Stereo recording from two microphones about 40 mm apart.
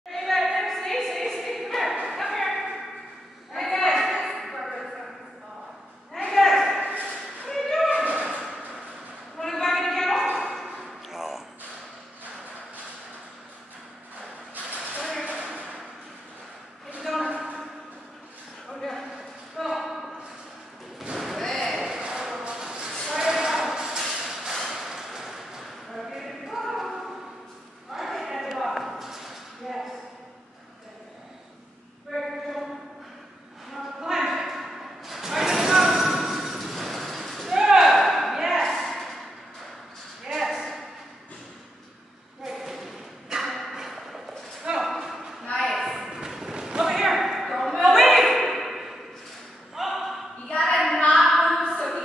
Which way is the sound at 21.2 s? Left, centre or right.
Centre.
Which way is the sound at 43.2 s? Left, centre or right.
Centre.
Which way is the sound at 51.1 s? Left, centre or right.
Centre.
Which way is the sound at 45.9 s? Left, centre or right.
Centre.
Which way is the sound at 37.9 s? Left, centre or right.
Centre.